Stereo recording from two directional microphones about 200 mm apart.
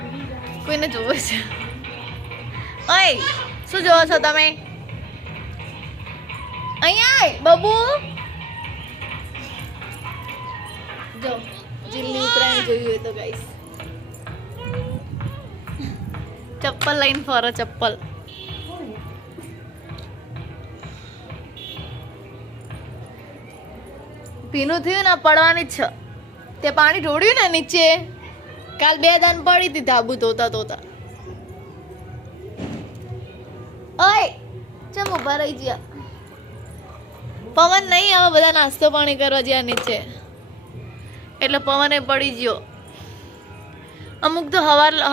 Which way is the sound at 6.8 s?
20° left (ahead or behind).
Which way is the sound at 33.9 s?
25° left (ahead or behind).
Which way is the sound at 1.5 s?
35° left (ahead or behind).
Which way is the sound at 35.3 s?
20° left (ahead or behind).